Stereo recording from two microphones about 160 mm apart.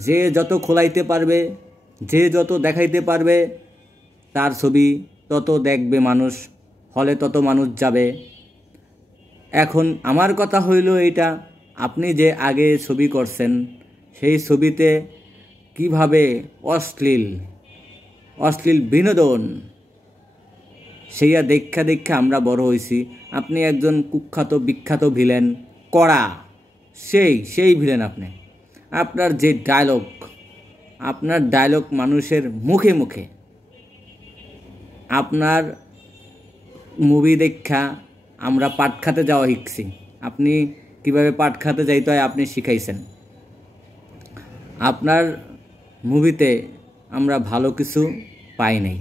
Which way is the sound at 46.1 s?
15° right (ahead or behind).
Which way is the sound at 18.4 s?
15° right (ahead or behind).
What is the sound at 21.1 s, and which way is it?
A man's voice, 15° right (ahead or behind).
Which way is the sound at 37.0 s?
15° right (ahead or behind).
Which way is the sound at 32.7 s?
15° right (ahead or behind).